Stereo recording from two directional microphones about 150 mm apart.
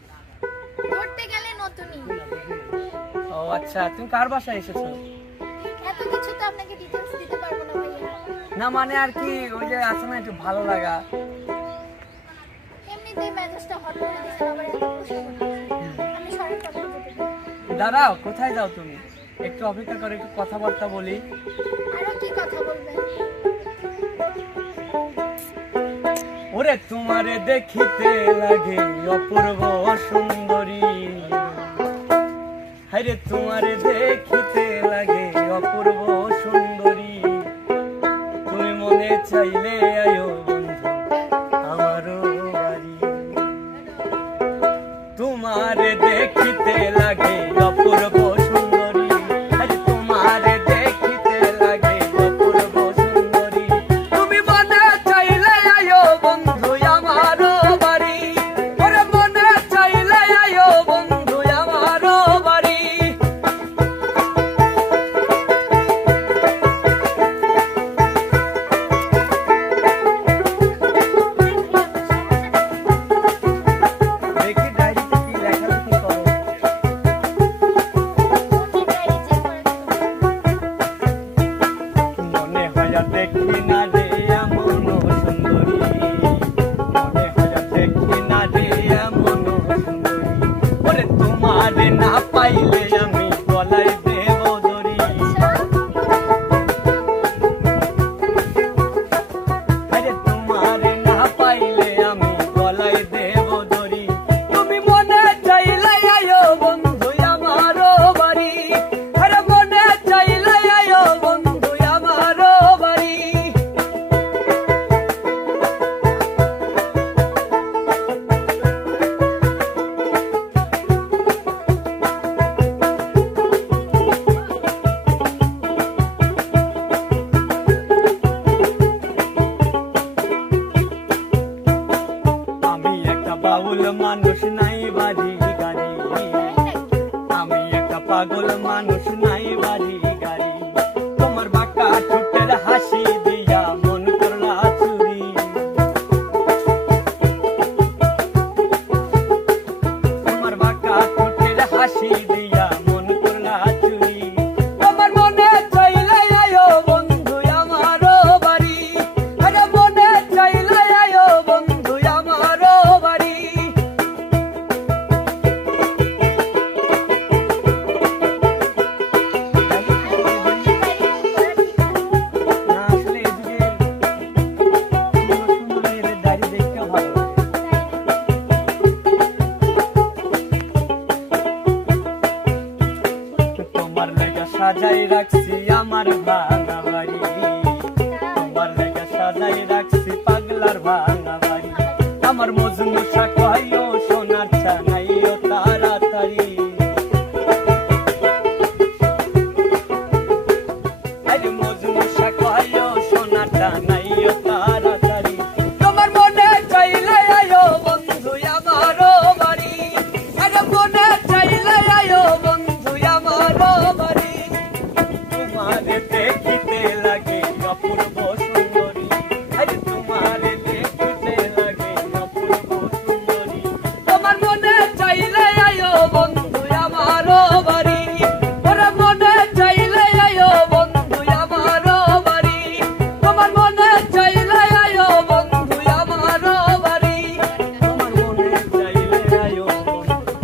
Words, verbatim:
ধরতে গেলে নতুনই। ও আচ্ছা, তুমি কার বাসায় এসেছো? এত কিছু তো আপনাকে ডিটেইলস দিতে পারবো না ভাইয়া। না মানে আর কি ওই যে আছে না একটু ভালো লাগা। এমনিতেই মেজাজটা হট করে দিয়েছে আবার এত প্রশ্ন করতে। আমি সরি কথা বলতে। দাঁড়াও, কোথায় যাও তুমি? একটু অপেক্ষা করে একটু কথাবার্তা বলি। আরে কি কথা বলবেন? ওরে তোমারে দেখিতে লাগে অপূর্ব সুন্দরী, হায়রে তোমারে দেখিতে লাগে অপূর্ব সুন্দরী, তুমি মনে চাইলে আয়ো বন্ধু আমারও বাড়ি। তোমারে দেখিতে লাগে অপূর্ব সুন্দরী, হায়রে তোমারে দেখিতে লাগে অপূর্ব সুন্দরী, তুমি মনে চাইলে আয়ো বন্ধু আমারও বাড়ি। ওরে মনে চাইলে আয়ো বন্ধু আমারও বাড়ি। দেখি ডায়েরিতে কি লেখালেখি করো। মনে হয় দেখি না রে এমন সুন্দরী, মনে হয় দেখি না রে এমন সুন্দরী, ওরে তোমারে না পাইলে আমি গলায় দেব দড়ি। আরে তোমারে না পাইলে আমি গলায় দেব দড়ি, তুমি মনে চাইলে আয়ো বন্ধু আমারও বাড়ি। আরে মনে চাইলে আয়ো বন্ধু আমারও বাড়ি। আমি একটা বাউল মানুষ, নাই বাড়ি গাড়ি, আমি একটা পাগল মানুষ, নাই বাড়ি গাড়ি, তোমার বাঁকা ঠোঁটের হাসি দিয়া মন করলা চুরি। তোমার বাঁকা ঠোঁটের হাসি দিয়া মন করলা চুরি, তোমার মনে চাইলে আয়ো বন্ধু আমারও বাড়ি। আরে মনে চাইলে আয়ো বন্ধু আমারও বাড়ি। না আসলে এদিকে সুন্দর সুন্দর মেয়েদের ডায়েরি দেখতে ভালো লাগে। তোমার লাগা সাজাই রাখছি আমার ভাঙা বাড়ি, তোমার লাগা সাজাই রাখছি পাগলার ভাঙা বাড়ি, আমার মজনু শাখাইও সোনার ছানাইও তাড়াতাড়ি। আরে মজনু শাখাইও সোনার ছানাইও তাড়াতাড়ি, তোমার মনে চাইলে আয়ো বন্ধু আমারও বাড়ি। আরে মনে চাইলে আয়ো বন্ধু আমারও বাড়ি। তোমারে দেখিতে লাগে অপূর্ব সুন্দরী, আরে তোমারে দেখিতে লাগে অপূর্ব সুন্দরী, তোমার মনে চাইলে আয়ো বন্ধু আমারও বাড়ি। ওরে মনে চাইলে আয়ো বন্ধু আমারও বাড়ি, তোমার মনে চাইলে আয়ো বন্ধু আমারও বাড়ি, তোমার মনে চাইলে আয়ো বন্ধু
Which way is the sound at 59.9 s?
25° right (ahead or behind).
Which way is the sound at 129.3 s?
50° left (ahead or behind).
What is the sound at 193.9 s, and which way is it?
Music, 20° left (ahead or behind).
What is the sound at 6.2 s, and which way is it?
Music, 20° left (ahead or behind).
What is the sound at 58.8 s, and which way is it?
Music, centre (ahead or behind).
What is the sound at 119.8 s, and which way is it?
Music, 35° left (ahead or behind).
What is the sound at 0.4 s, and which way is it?
Music, 15° right (ahead or behind).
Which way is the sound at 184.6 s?
20° left (ahead or behind).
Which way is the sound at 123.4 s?
35° left (ahead or behind).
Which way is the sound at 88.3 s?
25° left (ahead or behind).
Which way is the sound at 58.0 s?
25° right (ahead or behind).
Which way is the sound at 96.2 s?
20° left (ahead or behind).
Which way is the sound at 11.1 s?
20° right (ahead or behind).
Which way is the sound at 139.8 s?
35° left (ahead or behind).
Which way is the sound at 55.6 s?
25° right (ahead or behind).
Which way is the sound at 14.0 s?
25° right (ahead or behind).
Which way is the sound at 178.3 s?
45° left (ahead or behind).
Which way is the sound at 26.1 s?
5° left (ahead or behind).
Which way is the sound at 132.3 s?
25° left (ahead or behind).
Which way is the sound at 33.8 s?
30° right (ahead or behind).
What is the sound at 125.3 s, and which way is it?
Music, 40° left (ahead or behind).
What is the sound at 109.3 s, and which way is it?
Music, 20° left (ahead or behind).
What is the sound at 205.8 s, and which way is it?
Music, 25° left (ahead or behind).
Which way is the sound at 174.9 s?
50° left (ahead or behind).